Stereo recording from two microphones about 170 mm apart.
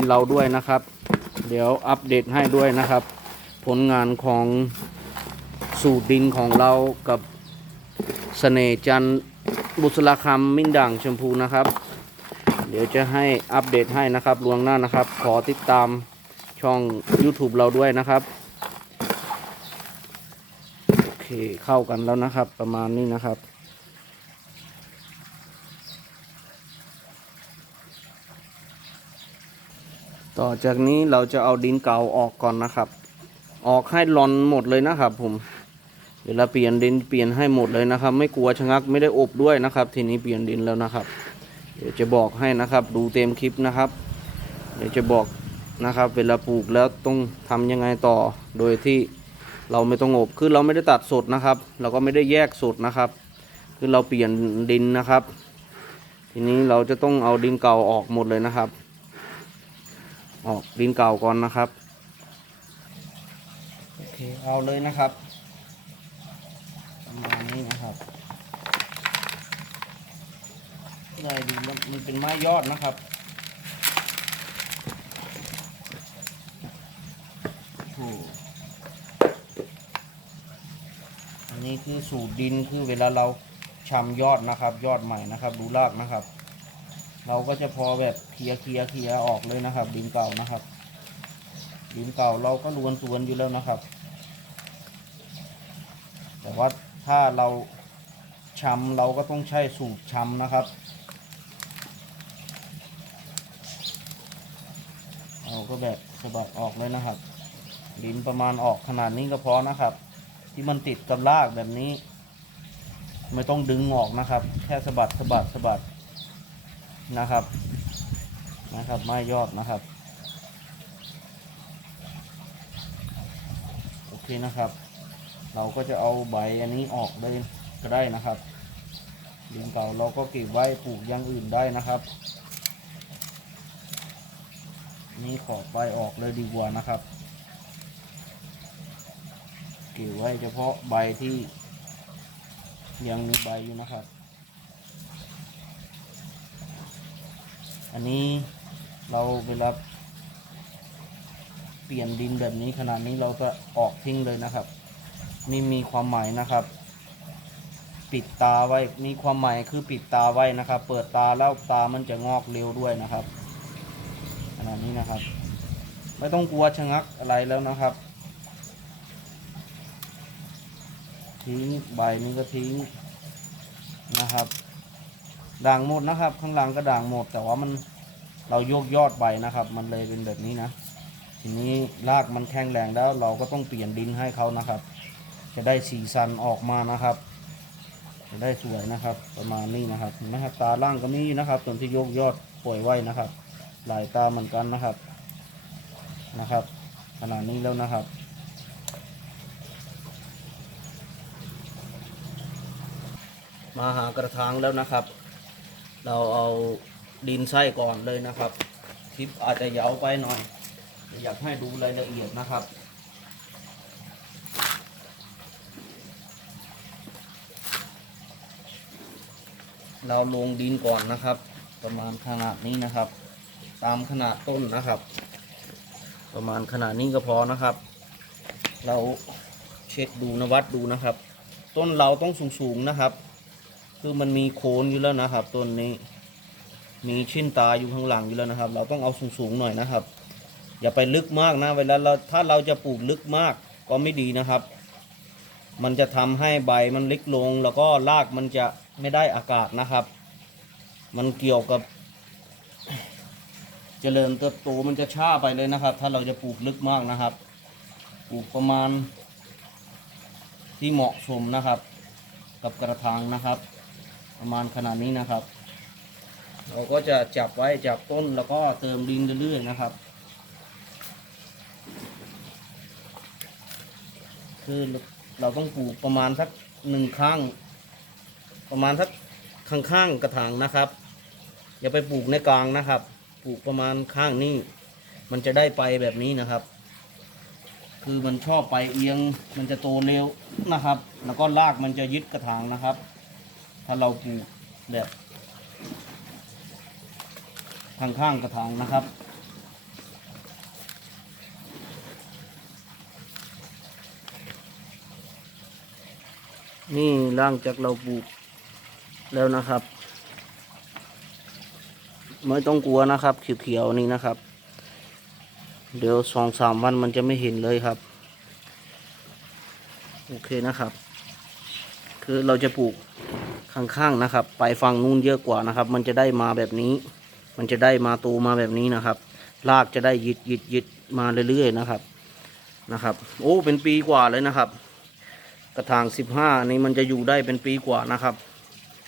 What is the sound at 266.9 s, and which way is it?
Speech, 75° left (ahead or behind).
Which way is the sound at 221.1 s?
75° left (ahead or behind).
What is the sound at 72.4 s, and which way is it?
Speech, 55° left (ahead or behind).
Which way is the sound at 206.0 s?
30° left (ahead or behind).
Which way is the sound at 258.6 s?
45° left (ahead or behind).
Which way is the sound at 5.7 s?
15° right (ahead or behind).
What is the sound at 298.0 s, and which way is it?
Speech, 50° left (ahead or behind).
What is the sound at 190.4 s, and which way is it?
Speech, 50° left (ahead or behind).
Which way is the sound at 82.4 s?
55° left (ahead or behind).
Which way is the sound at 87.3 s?
50° left (ahead or behind).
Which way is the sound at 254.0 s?
50° left (ahead or behind).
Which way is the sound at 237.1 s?
45° left (ahead or behind).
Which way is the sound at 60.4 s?
Centre (ahead or behind).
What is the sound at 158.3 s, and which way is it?
Speech, 50° left (ahead or behind).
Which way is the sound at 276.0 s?
60° left (ahead or behind).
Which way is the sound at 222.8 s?
60° left (ahead or behind).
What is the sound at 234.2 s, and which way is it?
A man's voice, 45° left (ahead or behind).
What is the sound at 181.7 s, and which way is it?
Speech, 50° left (ahead or behind).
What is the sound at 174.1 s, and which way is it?
Speech, 20° right (ahead or behind).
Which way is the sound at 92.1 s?
50° left (ahead or behind).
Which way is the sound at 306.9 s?
10° right (ahead or behind).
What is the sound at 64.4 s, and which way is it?
Speech, 55° left (ahead or behind).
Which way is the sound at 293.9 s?
50° left (ahead or behind).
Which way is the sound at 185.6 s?
50° left (ahead or behind).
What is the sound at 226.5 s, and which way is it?
Speech, 25° left (ahead or behind).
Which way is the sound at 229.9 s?
65° left (ahead or behind).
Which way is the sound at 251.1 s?
45° left (ahead or behind).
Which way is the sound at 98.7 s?
50° left (ahead or behind).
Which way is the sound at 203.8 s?
40° left (ahead or behind).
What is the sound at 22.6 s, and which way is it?
Speech, 15° right (ahead or behind).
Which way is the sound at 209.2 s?
65° left (ahead or behind).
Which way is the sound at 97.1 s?
50° left (ahead or behind).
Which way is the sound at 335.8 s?
5° left (ahead or behind).